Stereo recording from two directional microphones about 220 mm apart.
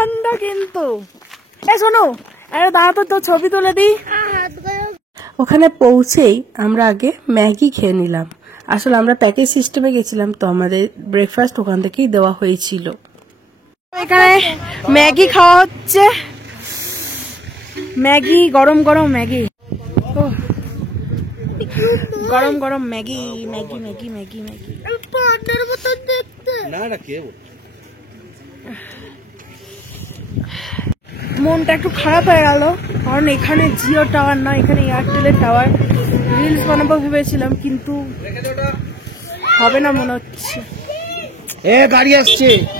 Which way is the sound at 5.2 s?
15° right (ahead or behind).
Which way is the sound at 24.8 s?
55° left (ahead or behind).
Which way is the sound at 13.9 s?
5° right (ahead or behind).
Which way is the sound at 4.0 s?
40° right (ahead or behind).